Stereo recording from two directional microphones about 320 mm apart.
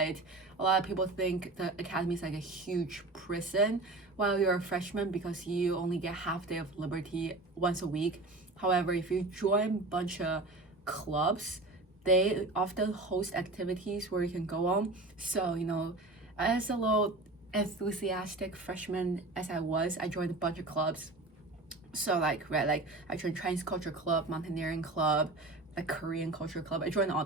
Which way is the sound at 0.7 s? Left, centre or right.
Centre.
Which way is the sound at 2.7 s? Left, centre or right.
Centre.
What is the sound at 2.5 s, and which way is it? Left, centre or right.
Speech, right.